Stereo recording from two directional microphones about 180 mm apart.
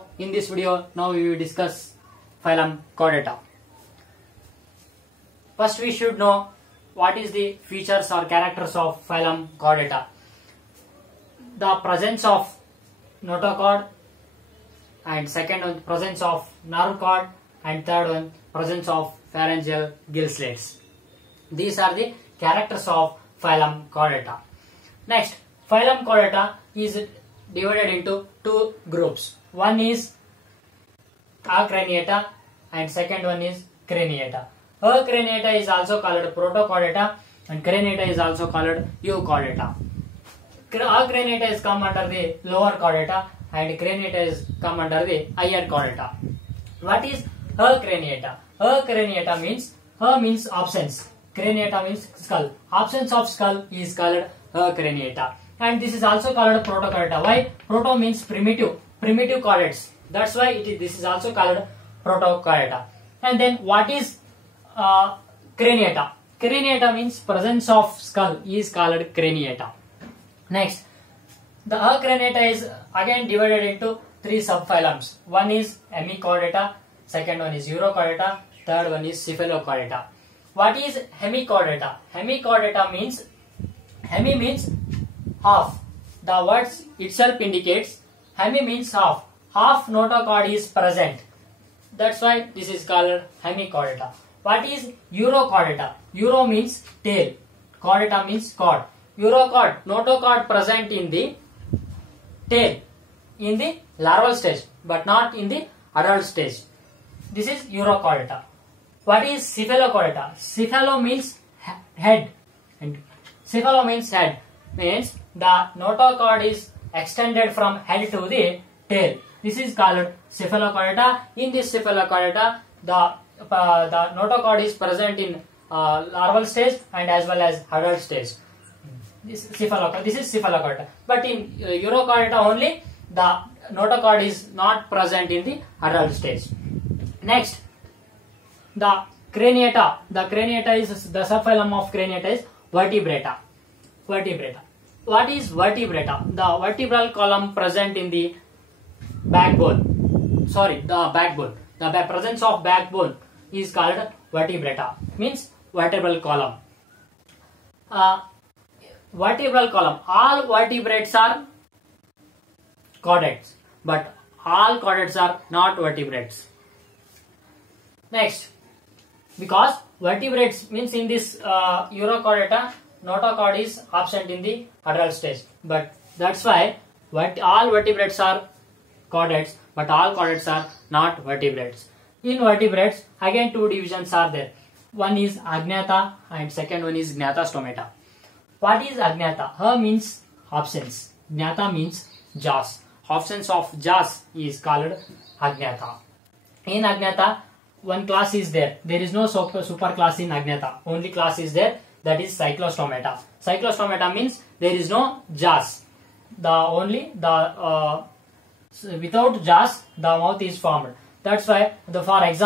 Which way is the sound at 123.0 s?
10° left (ahead or behind).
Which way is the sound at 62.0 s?
15° left (ahead or behind).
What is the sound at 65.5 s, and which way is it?
A woman's voice, 10° left (ahead or behind).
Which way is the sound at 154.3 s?
10° left (ahead or behind).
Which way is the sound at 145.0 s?
15° left (ahead or behind).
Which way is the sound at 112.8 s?
10° left (ahead or behind).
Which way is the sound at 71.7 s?
15° left (ahead or behind).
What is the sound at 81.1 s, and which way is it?
A woman's voice, 25° left (ahead or behind).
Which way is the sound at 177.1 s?
Centre (ahead or behind).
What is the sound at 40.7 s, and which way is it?
Speech, 15° left (ahead or behind).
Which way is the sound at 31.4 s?
15° left (ahead or behind).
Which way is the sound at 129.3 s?
15° left (ahead or behind).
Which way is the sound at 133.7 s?
20° left (ahead or behind).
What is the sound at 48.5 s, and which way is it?
Speech, 15° left (ahead or behind).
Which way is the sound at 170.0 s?
10° left (ahead or behind).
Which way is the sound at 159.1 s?
10° left (ahead or behind).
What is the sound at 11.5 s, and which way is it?
Speech, 10° left (ahead or behind).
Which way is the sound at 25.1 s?
15° left (ahead or behind).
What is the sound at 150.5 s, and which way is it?
Speech, 20° left (ahead or behind).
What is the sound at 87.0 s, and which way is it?
A woman's voice, 25° left (ahead or behind).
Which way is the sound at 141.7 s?
Centre (ahead or behind).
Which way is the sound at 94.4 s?
15° left (ahead or behind).